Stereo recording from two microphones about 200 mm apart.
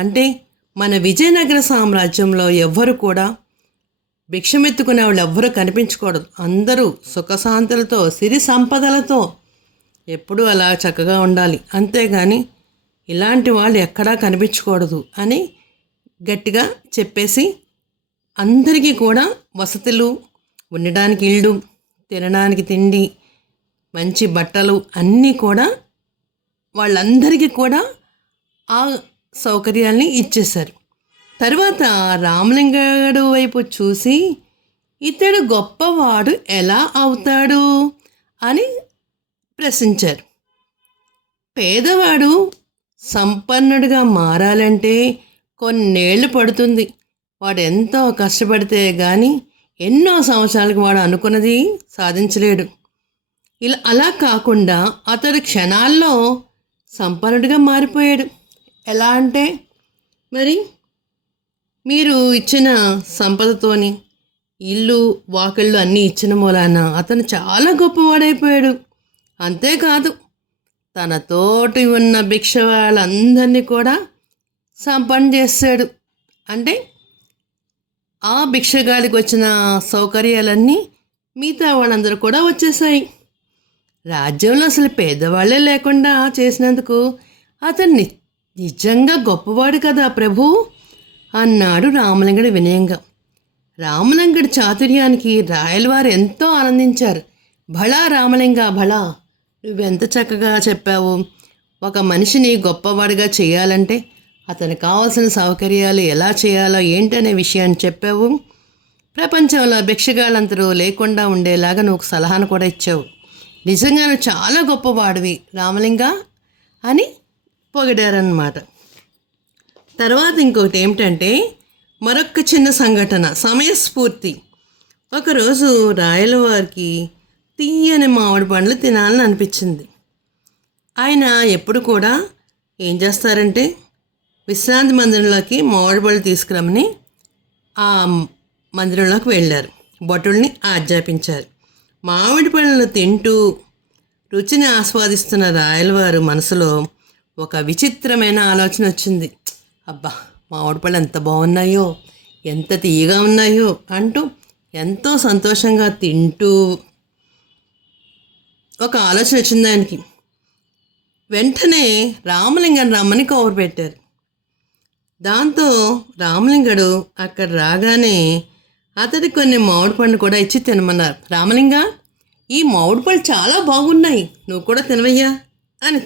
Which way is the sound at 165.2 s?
50° right (ahead or behind).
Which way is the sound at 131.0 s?
55° right (ahead or behind).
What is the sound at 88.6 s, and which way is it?
Speech, 55° right (ahead or behind).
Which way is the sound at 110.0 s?
55° right (ahead or behind).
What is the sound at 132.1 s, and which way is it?
Speech, 55° right (ahead or behind).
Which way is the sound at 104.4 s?
40° right (ahead or behind).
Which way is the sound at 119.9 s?
60° right (ahead or behind).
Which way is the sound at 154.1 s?
45° right (ahead or behind).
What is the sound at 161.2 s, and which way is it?
Speech, 55° right (ahead or behind).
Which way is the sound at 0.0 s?
50° right (ahead or behind).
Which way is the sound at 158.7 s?
55° right (ahead or behind).